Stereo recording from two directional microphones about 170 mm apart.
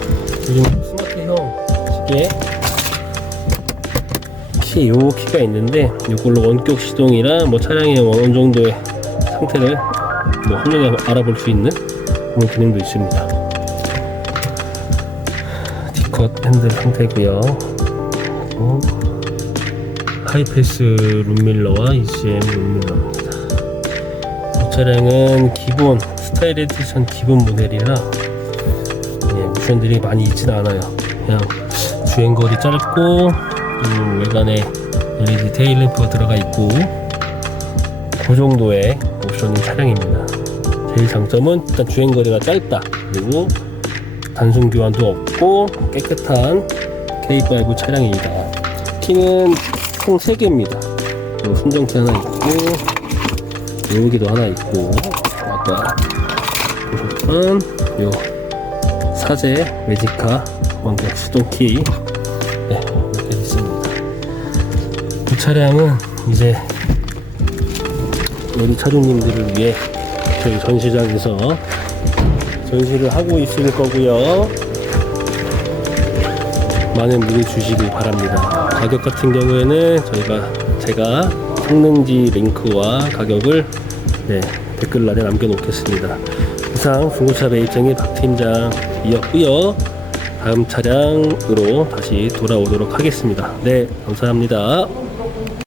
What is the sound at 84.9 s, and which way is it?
Speech, 10° left (ahead or behind).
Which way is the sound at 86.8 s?
15° left (ahead or behind).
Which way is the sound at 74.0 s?
Centre (ahead or behind).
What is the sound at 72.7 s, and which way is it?
Speech, 15° left (ahead or behind).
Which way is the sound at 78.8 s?
Centre (ahead or behind).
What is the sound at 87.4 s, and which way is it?
Speech, 5° left (ahead or behind).